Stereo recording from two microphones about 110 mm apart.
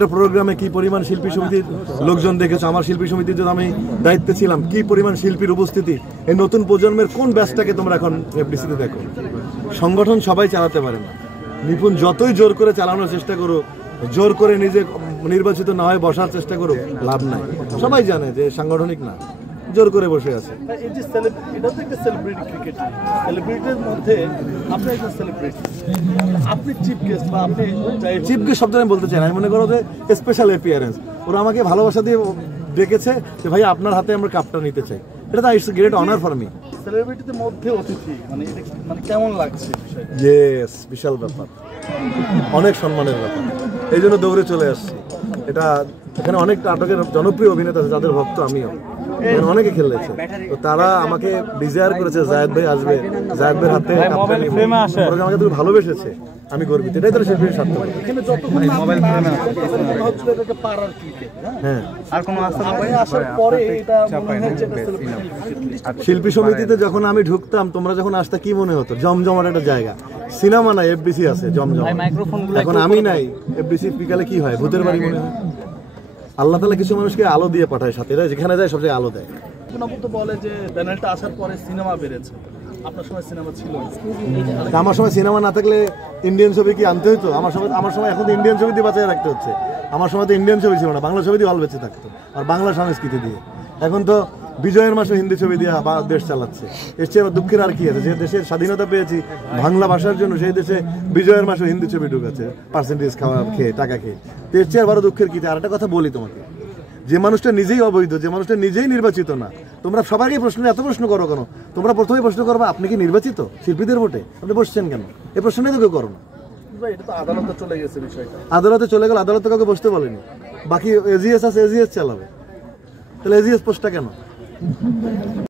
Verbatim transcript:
প্রোগ্রামে কি পরিমাণ শিল্পী সমিতির লোকজন দেখেছো, আমার শিল্পী সমিতির যদি আমি দায়িত্বে ছিলাম, কি পরিমাণ শিল্পীর উপস্থিতি। এই নতুন প্রজন্মের কোন ব্যাচটাকে তোমরা এখন এফডিসিতে দেখো। সংগঠন সবাই চালাতে পারে না, নিপুণ যতই জোর করে চালানোর চেষ্টা করুক, জোর করে নিজে নির্বাচিত না হয়ে বসার চেষ্টা করুক, লাভ নাই। সবাই জানে যে সাংগঠনিক না, জোর করে বসে আছে। এটা তো একটা সেলিব্রিটি ক্রিকেট, সেলিব্রিটির মধ্যে আপনি একজন সেলিব্রিটি, আপনি চিফ গেস্ট বা আপনি চিফ গেস্ট শব্দ আমি বলতে চাই না, আমি মনে করো যে স্পেশাল অ্যাপিয়ারেন্স। ওরা আমাকে ভালোবাসা দিয়ে ডেকেছে যে ভাই আপনার হাতে আমরা কাপটা নিতে চাই, এটা তো it's great honour for me. সেলিব্রিটিদের মধ্যে অতিথি মানে মানে কেমন লাগছে? ইয়েস, বিশাল ব্যাপার, অনেক সম্মানের ব্যাপার, এই জন্য দৌড়ে চলে আসছি। এটা এখানে অনেক নাটকের জনপ্রিয় অভিনেতা আছে যাদের ভক্ত আমিও, অনেকে খেলেছে, তো তারা আমাকে ডিজায়ার করেছে জায়েদ ভাই আসবে, জায়েদ ভাইয়ের হাতে আমাকে তুমি ভালোবেসেছে, আমি গর্বিত। এটাই তার শিল্পীর স্বার্থ। হ্যাঁ, শিল্পী সমিতিতে যখন আমি ঢুকতাম, তোমরা যখন আসতে কি মনে হতো? জমজমাট একটা জায়গা, সিনেমা নাই, এফডিসি আছে জমজম। এখন আমি নাই, এফডিসি বিকালে কি হয়? ভূতের বাড়ি মনে হয়। আল্লাহ তাআলা কিছু মানুষকে আলো দিয়ে পাঠায় সাথে, এরা যেখানে যায় সবচেয়ে আলো দেয়। বলে যে প্যানেলটা আসার পরে সিনেমা বেড়েছে, আপনার সময় সিনেমা ছিল? আমার সময় সিনেমা না থাকলে ইন্ডিয়ান ছবি কি আনতে হতো? আমার সময় আমার সময় এখন তো ইন্ডিয়ান ছবি দিয়ে বাঁচিয়ে রাখতে হচ্ছে। আমার সময় তো ইন্ডিয়ান ছবি ছিল না, বাংলা ছবি দিয়ে হল বেঁচে থাকতো, আর বাংলা সংস্কৃতি দিয়ে। এখন তো বিজয়ের মাসে হিন্দি ছবি দিয়ে দেশ চালাচ্ছে। এর চেয়ে দুঃখের আর কি আছে? যে দেশের স্বাধীনতা পেয়েছি বাংলা ভাষার জন্য, সেই দেশে বিজয়ের মাসে হিন্দি ছবি ঢুকেছে পার্সেন্টেজ খাওয়া খেয়ে, টাকা খেয়ে। তো এর চেয়ে বড় দুঃখের কি? আর একটা কথা বলি তোমাকে, যে মানুষটা নিজেই অবৈধ, যে মানুষটা নিজেই নির্বাচিত না, তোমরা সবাইকে প্রশ্ন এত প্রশ্ন করো কেন? তোমরা প্রথমেই প্রশ্ন করবা আপনি কি নির্বাচিত শিল্পীদের ভোটে? আপনি বসছেন কেন? এই প্রশ্নটাই তো কেউ করো না। আদালতে চলে গেছে বিষয়টা, আদালতে চলে গেল, আদালতে কাউকে বসতে বলেনি। বাকি এজিএস আছে, এজিএস চালাবে, তাহলে এজিএস পোস্টটা কেন?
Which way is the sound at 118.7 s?
15° left (ahead or behind).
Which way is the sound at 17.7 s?
20° left (ahead or behind).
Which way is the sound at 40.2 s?
25° left (ahead or behind).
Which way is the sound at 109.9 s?
25° left (ahead or behind).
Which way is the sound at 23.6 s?
25° left (ahead or behind).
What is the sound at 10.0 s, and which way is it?
A man's voice, 20° left (ahead or behind).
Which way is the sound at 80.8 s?
Centre (ahead or behind).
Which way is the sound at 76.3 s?
15° left (ahead or behind).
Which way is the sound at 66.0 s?
20° left (ahead or behind).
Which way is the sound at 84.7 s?
30° left (ahead or behind).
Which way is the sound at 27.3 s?
25° left (ahead or behind).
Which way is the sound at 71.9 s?
5° right (ahead or behind).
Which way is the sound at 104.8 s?
25° left (ahead or behind).